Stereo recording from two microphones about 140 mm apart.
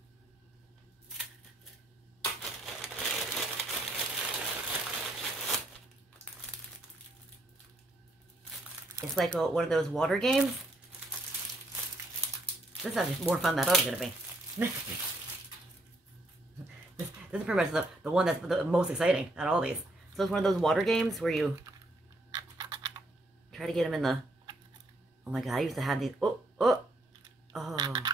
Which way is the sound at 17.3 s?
5° right (ahead or behind).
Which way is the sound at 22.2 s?
30° right (ahead or behind).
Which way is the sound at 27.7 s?
35° right (ahead or behind).